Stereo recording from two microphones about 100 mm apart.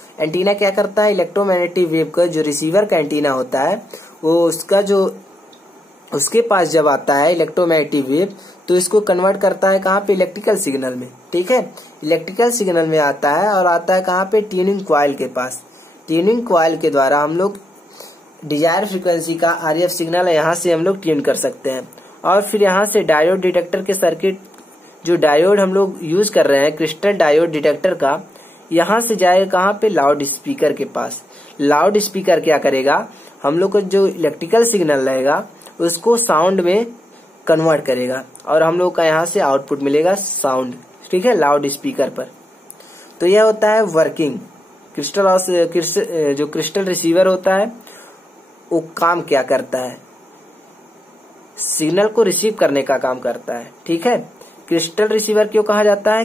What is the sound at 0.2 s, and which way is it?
Speech, 30° left (ahead or behind).